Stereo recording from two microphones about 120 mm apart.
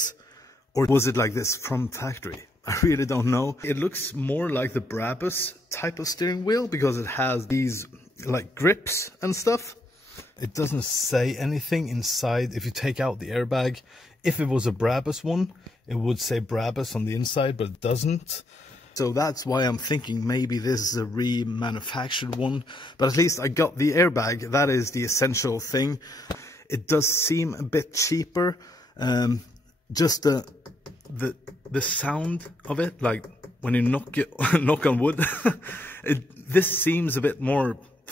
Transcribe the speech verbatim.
or was it like this from factory? I really don't know. It looks more like the Brabus type of steering wheel because it has these like grips and stuff. It doesn't say anything inside. If you take out the airbag, if it was a Brabus one, it would say Brabus on the inside, but it doesn't. So that's why I'm thinking maybe this is a remanufactured one. But at least I got the airbag. That is the essential thing. It does seem a bit cheaper. Um, just the the the sound of it, like when you knock it knock on wood, it, this seems a bit more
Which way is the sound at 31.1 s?
15° left (ahead or behind).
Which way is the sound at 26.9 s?
20° left (ahead or behind).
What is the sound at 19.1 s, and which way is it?
Speech, 30° left (ahead or behind).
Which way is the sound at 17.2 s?
45° left (ahead or behind).